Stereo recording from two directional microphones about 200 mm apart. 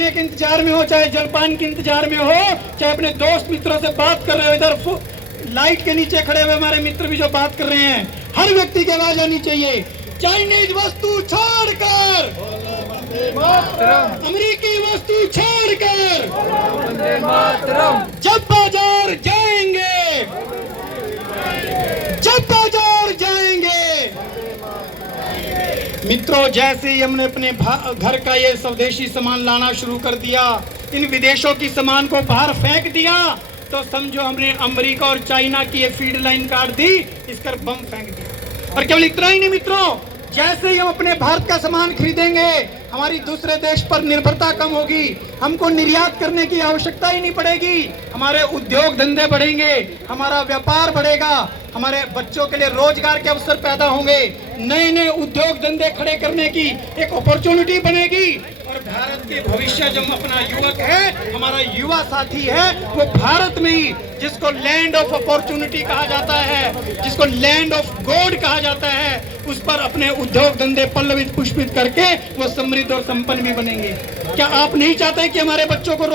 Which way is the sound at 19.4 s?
55° right (ahead or behind).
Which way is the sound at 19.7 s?
30° right (ahead or behind).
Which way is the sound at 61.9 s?
15° left (ahead or behind).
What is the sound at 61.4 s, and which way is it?
A man's voice, 35° left (ahead or behind).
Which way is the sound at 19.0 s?
35° right (ahead or behind).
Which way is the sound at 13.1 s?
40° left (ahead or behind).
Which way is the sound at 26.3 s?
5° left (ahead or behind).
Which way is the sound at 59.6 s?
60° left (ahead or behind).